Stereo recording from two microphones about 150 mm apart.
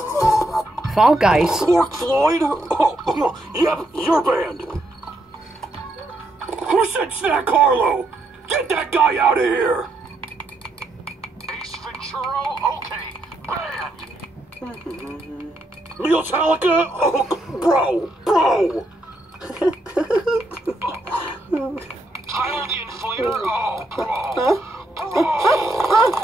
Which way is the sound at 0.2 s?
20° left (ahead or behind).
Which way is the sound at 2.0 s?
25° right (ahead or behind).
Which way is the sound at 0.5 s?
Centre (ahead or behind).